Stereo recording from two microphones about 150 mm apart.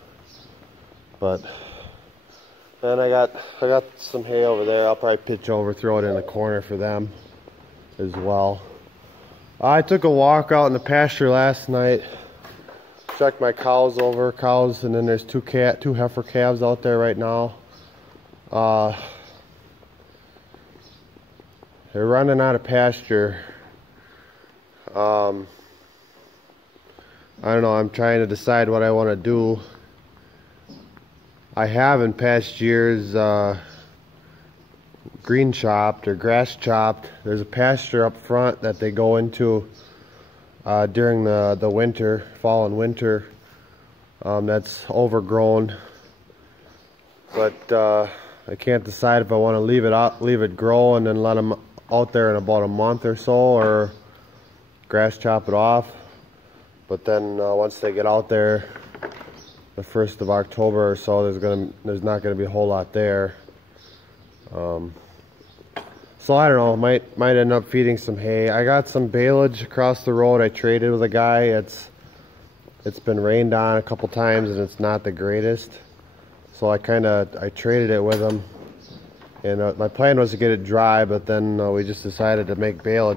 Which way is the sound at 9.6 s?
15° right (ahead or behind).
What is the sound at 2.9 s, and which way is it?
Speech, 30° right (ahead or behind).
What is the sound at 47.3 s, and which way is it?
Speech, 15° right (ahead or behind).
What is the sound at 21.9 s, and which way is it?
Speech, 15° right (ahead or behind).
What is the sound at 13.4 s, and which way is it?
Speech, 10° right (ahead or behind).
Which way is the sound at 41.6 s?
15° right (ahead or behind).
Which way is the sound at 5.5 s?
15° right (ahead or behind).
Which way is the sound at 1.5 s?
40° right (ahead or behind).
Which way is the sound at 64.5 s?
15° right (ahead or behind).